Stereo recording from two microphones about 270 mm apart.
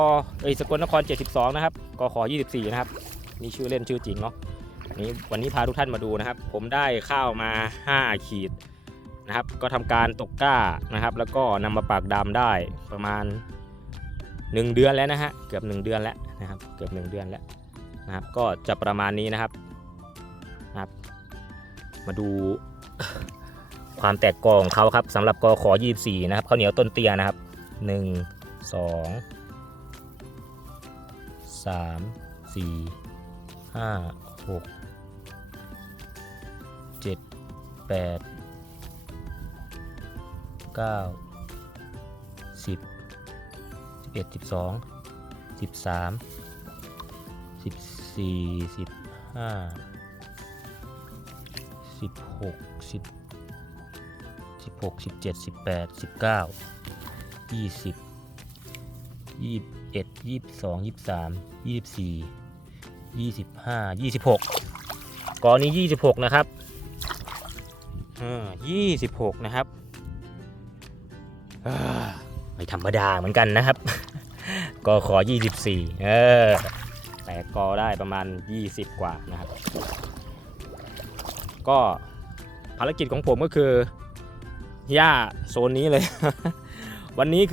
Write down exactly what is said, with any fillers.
เอ้ยสกลนครเจ็ดสิบสองนะครับกขยี่สิบสี่นะครับนี่ชื่อเล่นชื่อจริงเนาะนี้วันนี้พาทุกท่านมาดูนะครับผมได้ข้าวมาห้าขีดนะครับก็ทำการตกก้านะครับแล้วก็นำมาปากดำได้ประมาณหนึ่งเดือนแล้วนะฮะเกือบหนึ่งเดือนแล้วนะครับเกือบหนึ่งเดือนแล้วนะครับก็จะประมาณนี้นะครับนะครับมาดูความแตกกอของเขาครับสำหรับกขยี่สิบสี่นะครับข้าวเหนียวต้นเตี้ยนะครับหนึ่ง สอง สาม สี่ ห้า หก เจ็ด แปด เก้า สิบ สิบเอ็ด สิบสอง สิบสาม สิบสี่ สิบห้า สิบหก สิบ สิบหก สิบเจ็ด สิบแปด สิบเก้า ยี่สิบ ยี่สิบเอ็ด ยี่สิบสอง ยี่สิบสาม ยี่สิบสี่ ยี่สิบห้า ยี่สิบหกกอนี้ยี่สิบหกนะครับเออยี่สิบหกนะครับไม่ธรรมดาเหมือนกันนะครับกอขอยี่สิบสี่เออแต่กอได้ประมาณยี่สิบกว่านะครับก็ภารกิจของผมก็คือหญ้าโซนนี้เลยวันนี้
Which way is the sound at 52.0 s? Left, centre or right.
Centre.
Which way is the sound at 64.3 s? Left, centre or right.
Left.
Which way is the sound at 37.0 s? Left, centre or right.
Centre.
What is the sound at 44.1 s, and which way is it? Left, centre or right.
Speech, centre.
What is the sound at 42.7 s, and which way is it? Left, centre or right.
Speech, centre.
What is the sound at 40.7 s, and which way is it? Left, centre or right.
Speech, centre.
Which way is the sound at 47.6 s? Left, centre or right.
Centre.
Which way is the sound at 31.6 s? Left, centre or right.
Centre.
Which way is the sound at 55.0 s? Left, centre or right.
Centre.